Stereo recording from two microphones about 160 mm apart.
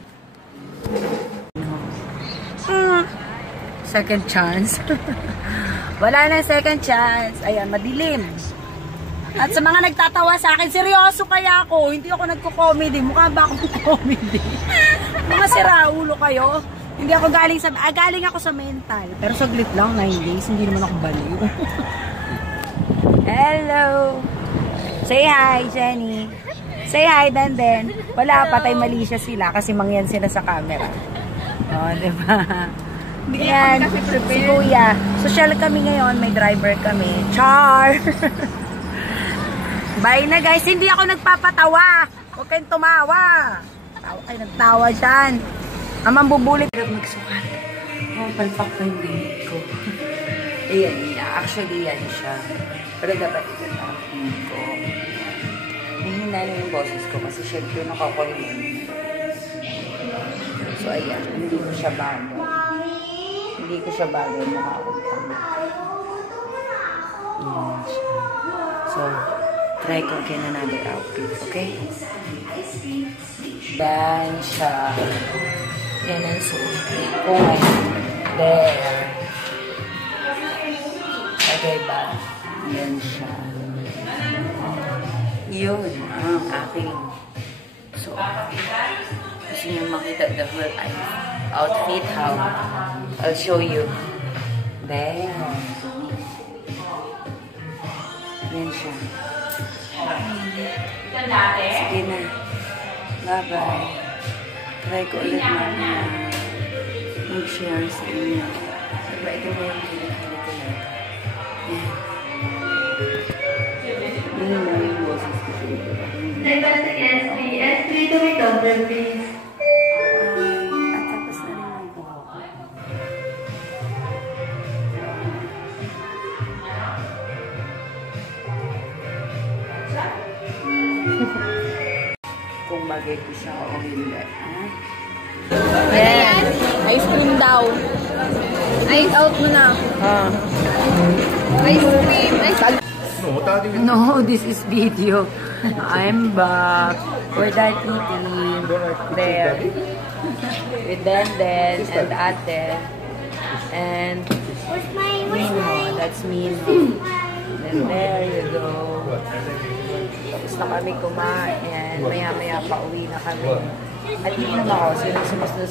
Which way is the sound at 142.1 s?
20° right (ahead or behind).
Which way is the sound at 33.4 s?
Centre (ahead or behind).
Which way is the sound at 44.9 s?
15° right (ahead or behind).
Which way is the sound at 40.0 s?
20° right (ahead or behind).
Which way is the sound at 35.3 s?
15° right (ahead or behind).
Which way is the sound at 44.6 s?
25° right (ahead or behind).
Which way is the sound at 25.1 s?
10° right (ahead or behind).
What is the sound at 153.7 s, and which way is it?
Speech, centre (ahead or behind).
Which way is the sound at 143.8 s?
15° right (ahead or behind).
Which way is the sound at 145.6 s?
15° right (ahead or behind).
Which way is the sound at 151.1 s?
5° right (ahead or behind).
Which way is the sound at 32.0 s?
15° right (ahead or behind).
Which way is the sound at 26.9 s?
10° right (ahead or behind).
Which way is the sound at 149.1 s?
15° right (ahead or behind).